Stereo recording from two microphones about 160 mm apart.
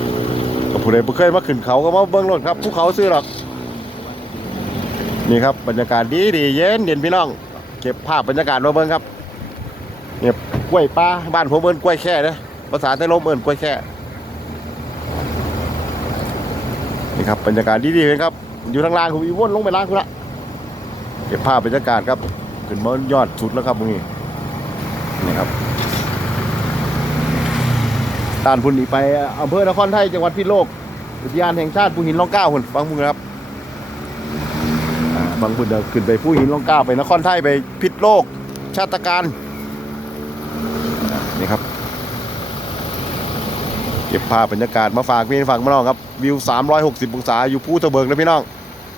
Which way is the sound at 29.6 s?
5° left (ahead or behind).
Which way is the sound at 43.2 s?
35° left (ahead or behind).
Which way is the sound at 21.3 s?
10° left (ahead or behind).